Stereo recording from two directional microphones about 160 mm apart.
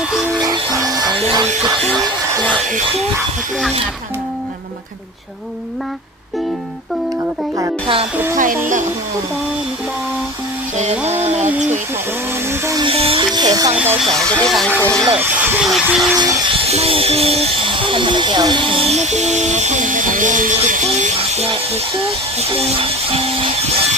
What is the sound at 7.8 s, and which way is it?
Music, 35° right (ahead or behind).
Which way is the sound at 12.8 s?
35° right (ahead or behind).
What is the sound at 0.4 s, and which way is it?
Music, 25° right (ahead or behind).